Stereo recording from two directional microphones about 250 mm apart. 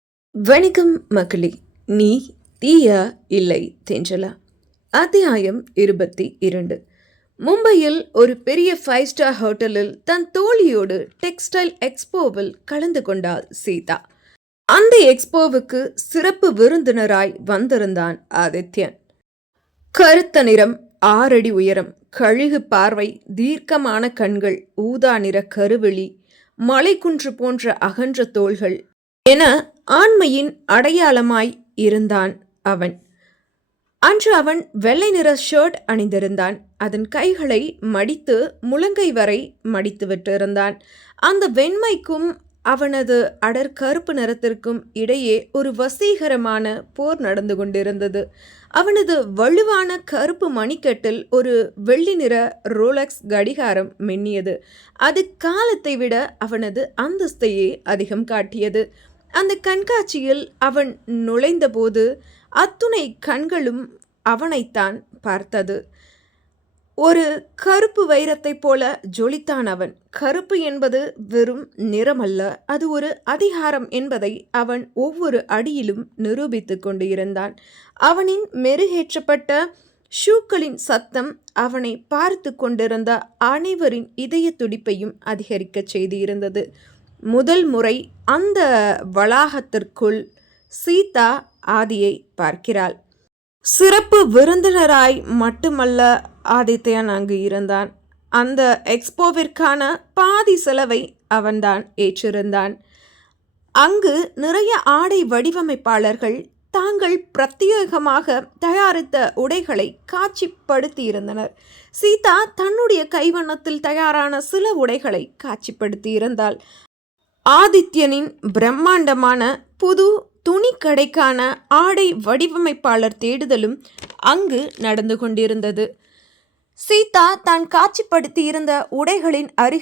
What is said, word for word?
வணக்கம் மக்களே. நீ தீயா இல்லை தென்றலா. அத்தியாயம் இருபத்தி இரண்டு. மும்பையில் ஒரு பெரிய ஃபைவ் ஸ்டார் ஹோட்டலில் தன் தோழியோடு டெக்ஸ்டைல் எக்ஸ்போவில் கலந்து கொண்டாள் சீதா. அந்த எக்ஸ்போவுக்கு சிறப்பு விருந்தினராய் வந்திருந்தான் ஆதித்யன். கருத்த நிறம், ஆறடி உயரம், கழுகு பார்வை, தீர்க்கமான கண்கள், ஊதா நிற கருவெளி, மலைக்குன்று போன்ற அகன்ற தோள்கள் என ஆண்மையின் அடையாளமாய் இருந்தான் அவன். அன்று அவன் வெள்ளை நிற ஷர்ட் அணிந்திருந்தான். அதன் கைகளை மடித்து முழங்கை வரை மடித்து விட்டிருந்தான். அந்த வெண்மைக்கும் அவனது அடர் கருப்பு நிறத்திற்கும் இடையே ஒரு வசீகரமான போர் நடந்து கொண்டிருந்தது. அவனது வலுவான கருப்பு மணிக்கட்டில் ஒரு வெள்ளி நிற ரோலக்ஸ் கடிகாரம் மின்னியது. அது காலத்தை விட அவனது அந்தஸ்தையே அதிகம் காட்டியது. அந்த கண்காட்சியில் அவன் நுழைந்தபோது அத்துணை கண்களும் அவனைத்தான் பார்த்தது. ஒரு கருப்பு வைரத்தை போல ஜொலித்தான் அவன். கருப்பு என்பது வெறும் நிறமல்ல, அது ஒரு அதிகாரம் என்பதை அவன் ஒவ்வொரு அடியிலும் நிரூபித்து கொண்டு இருந்தான். அவனின் மெருகேற்றப்பட்ட ஷூக்களின் சத்தம் அவனை பார்த்து கொண்டிருந்த அனைவரின் இதய துடிப்பையும் அதிகரிக்க செய்திருந்தது. முதல் முறை அந்த வளாகத்திற்குள் சீதா ஆதியை பார்க்கிறாள். சிறப்பு விருந்தினராய் மட்டுமல்ல ஆதித்யன் அங்கு இருந்தான். அந்த எக்ஸ்போவிற்கான பாதி செலவை அவன்தான் ஏற்றிருந்தான். அங்கு நிறைய ஆடை வடிவமைப்பாளர்கள் தாங்கள் பிரத்யேகமாக தயாரித்த உடைகளை காட்சிப்படுத்தி இருந்தனர். சீதா தன்னுடைய கைவண்ணத்தில் தயாரான சில உடைகளை காட்சிப்படுத்தி இருந்தாள். ஆதித்யனின் பிரம்மாண்டமான புது துணிக்கடைக்கான ஆடை வடிவமைப்பாளர் தேடுதலும் அங்கு நடந்து கொண்டிருந்தது. சீதா தான் காட்சிப்படுத்தி இருந்த உடைகளின் அருகே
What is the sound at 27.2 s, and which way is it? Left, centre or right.
Speech, centre.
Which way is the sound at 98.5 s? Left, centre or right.
Right.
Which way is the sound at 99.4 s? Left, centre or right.
Centre.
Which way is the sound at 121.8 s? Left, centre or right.
Right.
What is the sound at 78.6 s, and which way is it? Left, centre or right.
A woman's voice, right.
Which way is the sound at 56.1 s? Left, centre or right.
Centre.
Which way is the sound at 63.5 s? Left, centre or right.
Right.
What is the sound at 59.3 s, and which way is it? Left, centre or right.
Speech, centre.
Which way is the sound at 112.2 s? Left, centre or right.
Centre.